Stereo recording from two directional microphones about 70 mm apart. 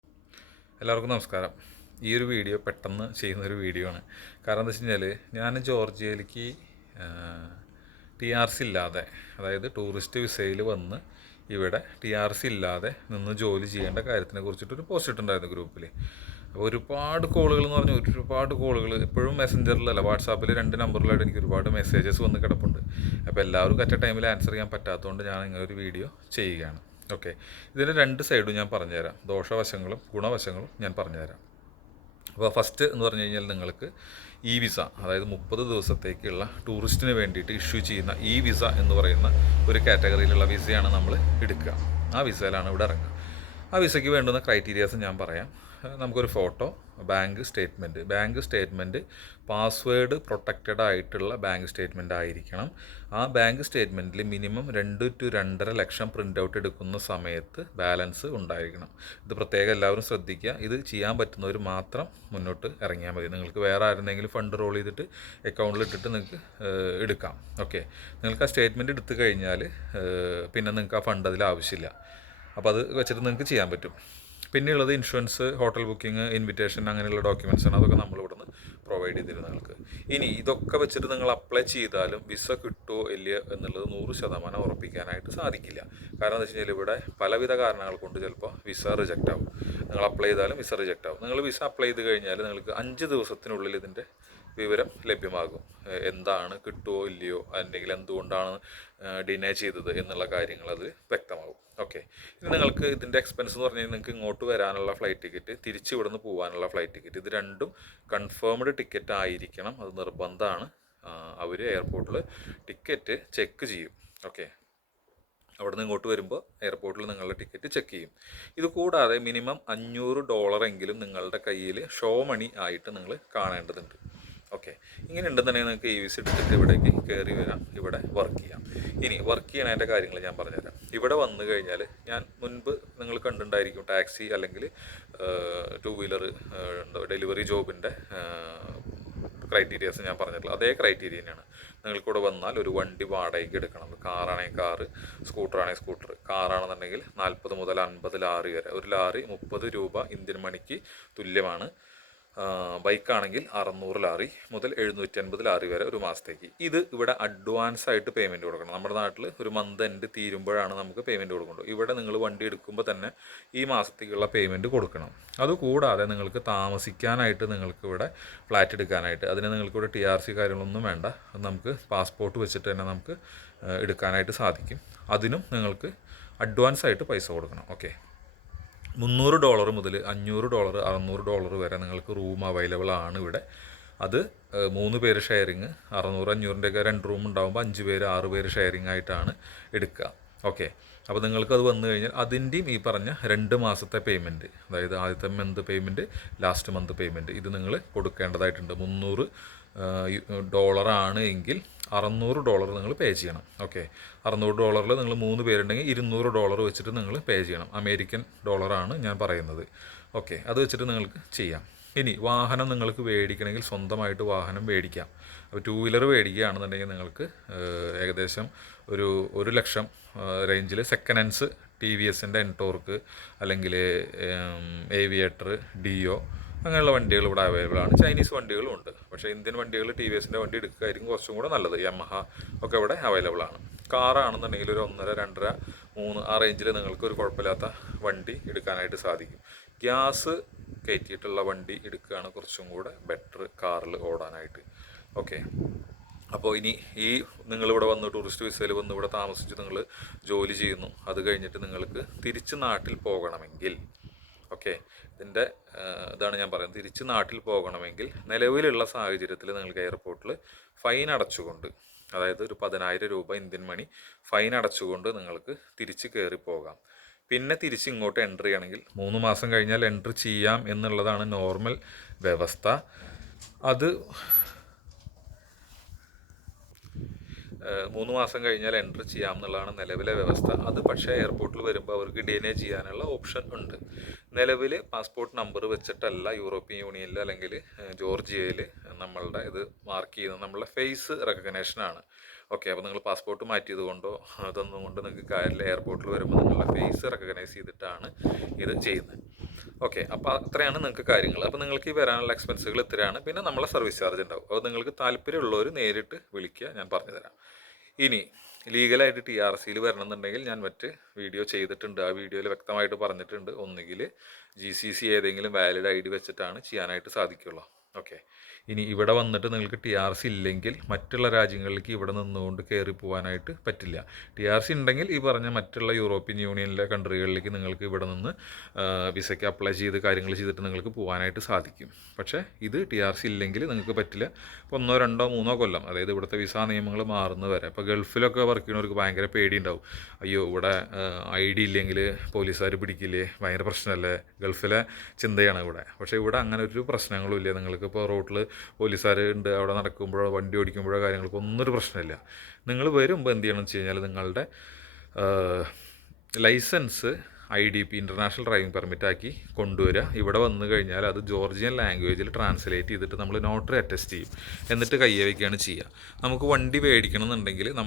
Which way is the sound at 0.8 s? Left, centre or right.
Right.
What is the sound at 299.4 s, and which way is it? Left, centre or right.
Speech, right.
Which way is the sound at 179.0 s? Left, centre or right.
Right.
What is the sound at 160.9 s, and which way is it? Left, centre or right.
Speech, right.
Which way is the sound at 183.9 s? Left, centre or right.
Right.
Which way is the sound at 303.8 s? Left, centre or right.
Right.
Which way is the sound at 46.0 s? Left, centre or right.
Right.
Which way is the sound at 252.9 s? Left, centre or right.
Right.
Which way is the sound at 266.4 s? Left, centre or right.
Right.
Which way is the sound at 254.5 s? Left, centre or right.
Right.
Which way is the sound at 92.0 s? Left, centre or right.
Right.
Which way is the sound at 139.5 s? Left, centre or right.
Right.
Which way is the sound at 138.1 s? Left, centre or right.
Right.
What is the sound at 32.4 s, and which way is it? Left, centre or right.
Speech, right.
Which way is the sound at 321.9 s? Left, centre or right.
Right.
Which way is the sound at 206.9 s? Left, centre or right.
Right.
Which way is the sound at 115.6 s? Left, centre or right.
Right.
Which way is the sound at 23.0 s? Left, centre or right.
Right.